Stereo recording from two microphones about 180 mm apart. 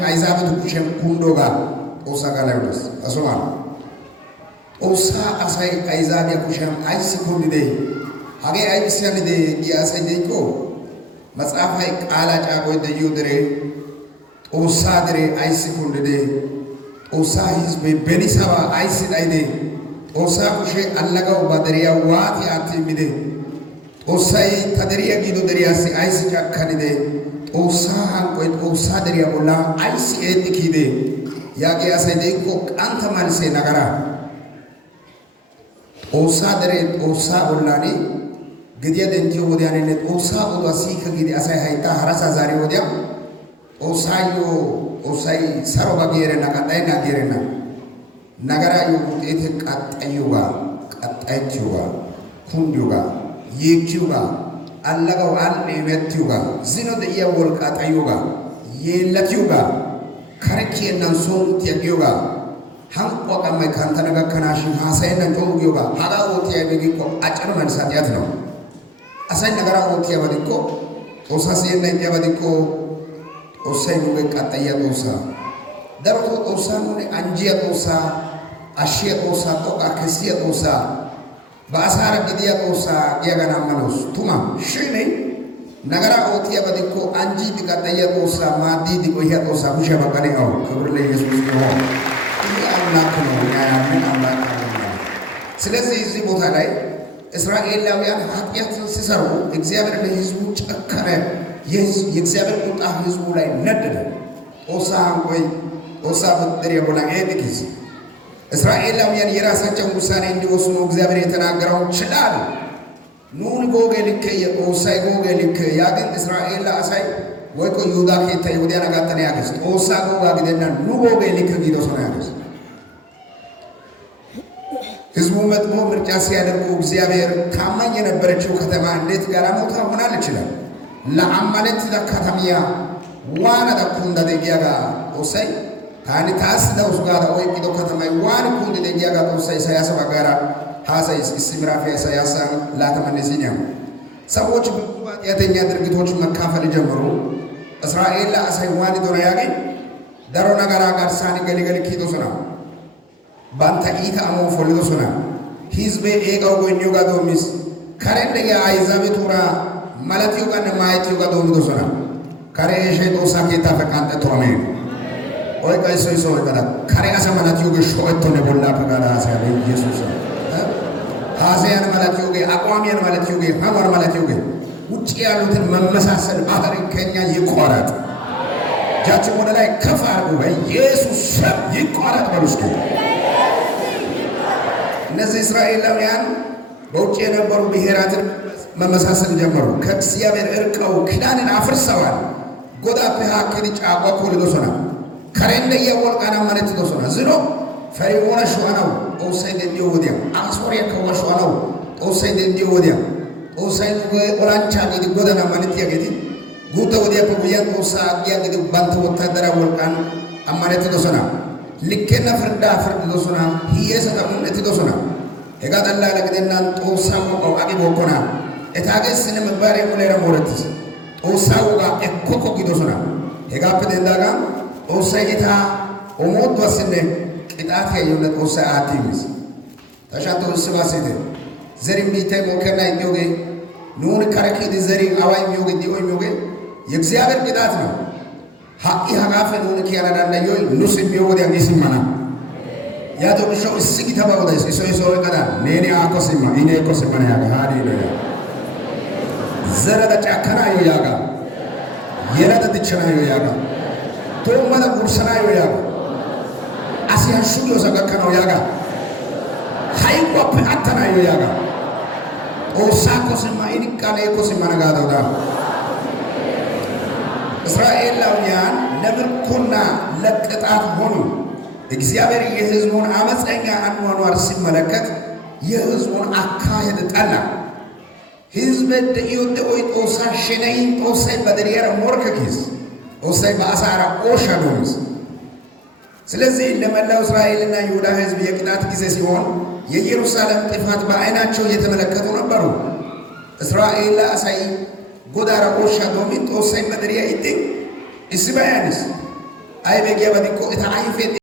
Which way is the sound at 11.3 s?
55° right (ahead or behind).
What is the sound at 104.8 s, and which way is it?
A man's voice, 55° right (ahead or behind).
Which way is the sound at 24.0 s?
55° right (ahead or behind).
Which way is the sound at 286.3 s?
55° right (ahead or behind).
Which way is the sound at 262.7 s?
55° right (ahead or behind).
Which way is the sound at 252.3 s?
55° right (ahead or behind).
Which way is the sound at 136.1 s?
55° right (ahead or behind).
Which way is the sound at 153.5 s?
55° right (ahead or behind).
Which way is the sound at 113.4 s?
55° right (ahead or behind).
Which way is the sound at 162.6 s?
55° right (ahead or behind).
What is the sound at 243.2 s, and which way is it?
A man's voice, 55° right (ahead or behind).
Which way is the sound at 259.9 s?
55° right (ahead or behind).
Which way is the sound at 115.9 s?
55° right (ahead or behind).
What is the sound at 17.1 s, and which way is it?
A man's voice, 55° right (ahead or behind).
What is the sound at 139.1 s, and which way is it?
A man's voice, 55° right (ahead or behind).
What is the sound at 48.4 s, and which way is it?
A man's voice, 55° right (ahead or behind).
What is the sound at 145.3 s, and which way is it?
A man's voice, 55° right (ahead or behind).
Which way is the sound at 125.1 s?
55° right (ahead or behind).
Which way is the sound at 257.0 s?
55° right (ahead or behind).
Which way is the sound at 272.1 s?
55° right (ahead or behind).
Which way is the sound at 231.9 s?
55° right (ahead or behind).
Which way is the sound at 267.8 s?
55° right (ahead or behind).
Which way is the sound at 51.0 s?
55° right (ahead or behind).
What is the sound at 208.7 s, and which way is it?
A man's voice, 55° right (ahead or behind).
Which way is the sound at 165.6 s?
55° right (ahead or behind).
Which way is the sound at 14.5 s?
55° right (ahead or behind).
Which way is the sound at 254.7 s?
55° right (ahead or behind).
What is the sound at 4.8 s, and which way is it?
A man's voice, 55° right (ahead or behind).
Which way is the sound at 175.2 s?
55° right (ahead or behind).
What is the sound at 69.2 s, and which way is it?
A child's voice, 55° right (ahead or behind).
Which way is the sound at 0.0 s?
55° right (ahead or behind).